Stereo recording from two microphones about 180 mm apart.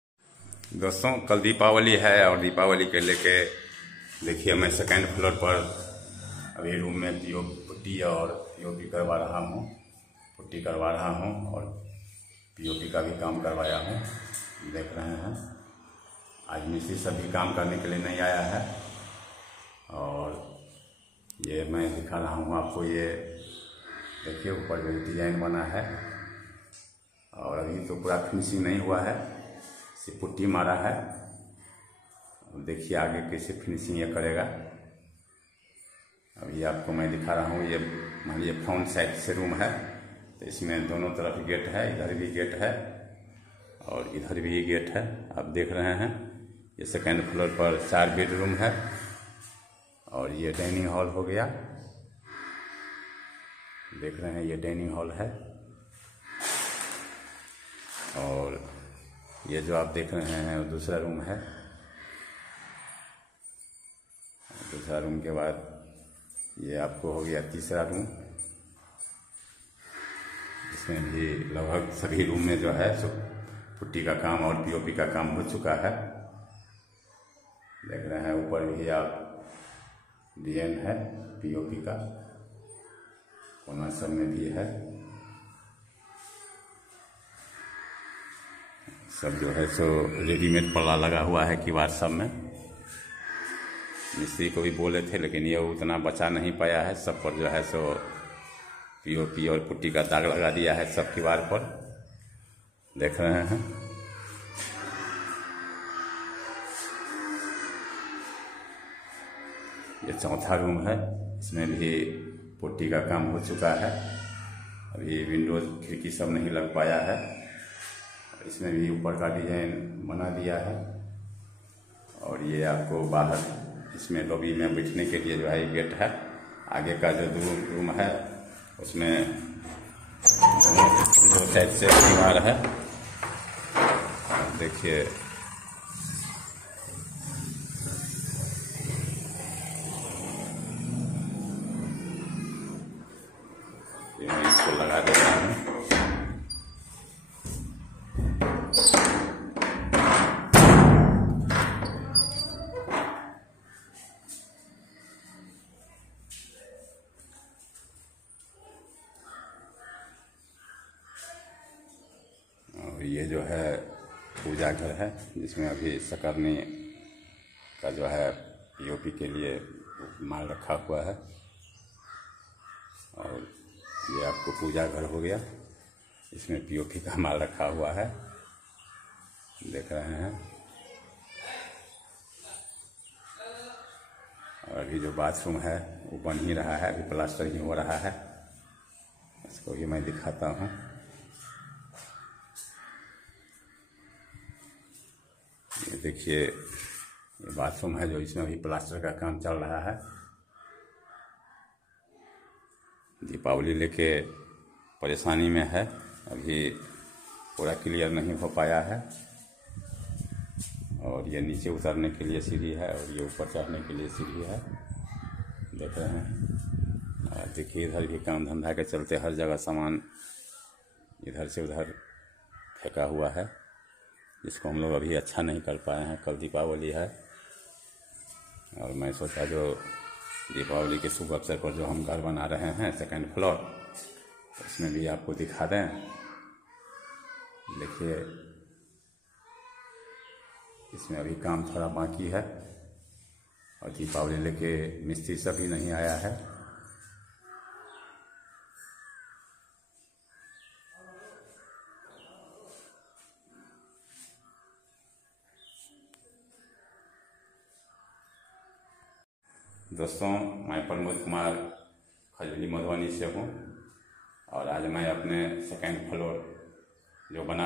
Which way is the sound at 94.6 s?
15° right (ahead or behind).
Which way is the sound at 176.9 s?
20° right (ahead or behind).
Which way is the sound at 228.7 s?
25° right (ahead or behind).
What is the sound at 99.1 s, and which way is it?
A man's voice, 15° right (ahead or behind).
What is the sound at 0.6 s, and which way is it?
A man's voice, 5° right (ahead or behind).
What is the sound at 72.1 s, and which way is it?
A man's voice, 20° right (ahead or behind).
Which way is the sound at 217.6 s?
20° right (ahead or behind).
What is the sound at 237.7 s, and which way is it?
Speech, 15° right (ahead or behind).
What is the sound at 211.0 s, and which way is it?
Speech, 15° right (ahead or behind).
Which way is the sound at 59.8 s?
15° right (ahead or behind).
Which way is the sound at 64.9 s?
15° right (ahead or behind).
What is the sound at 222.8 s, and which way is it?
Speech, 20° right (ahead or behind).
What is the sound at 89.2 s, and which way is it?
A man's voice, 25° right (ahead or behind).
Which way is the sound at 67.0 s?
15° right (ahead or behind).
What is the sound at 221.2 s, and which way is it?
Speech, 20° right (ahead or behind).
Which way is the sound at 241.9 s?
15° right (ahead or behind).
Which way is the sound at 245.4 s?
20° right (ahead or behind).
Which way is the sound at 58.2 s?
10° right (ahead or behind).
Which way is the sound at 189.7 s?
15° right (ahead or behind).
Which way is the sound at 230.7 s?
15° right (ahead or behind).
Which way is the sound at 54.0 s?
10° right (ahead or behind).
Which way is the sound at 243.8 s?
15° right (ahead or behind).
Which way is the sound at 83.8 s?
Centre (ahead or behind).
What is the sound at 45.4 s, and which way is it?
A man's voice, 15° right (ahead or behind).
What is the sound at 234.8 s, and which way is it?
Speech, 20° right (ahead or behind).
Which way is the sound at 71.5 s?
Centre (ahead or behind).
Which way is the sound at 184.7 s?
15° right (ahead or behind).